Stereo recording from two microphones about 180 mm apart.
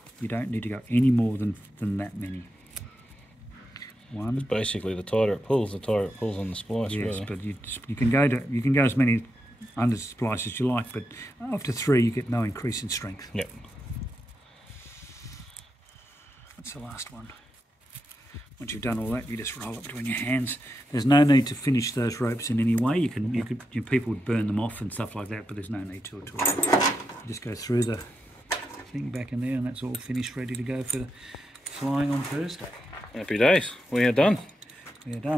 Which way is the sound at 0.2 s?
10° left (ahead or behind).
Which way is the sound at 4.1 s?
10° left (ahead or behind).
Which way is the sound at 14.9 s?
15° left (ahead or behind).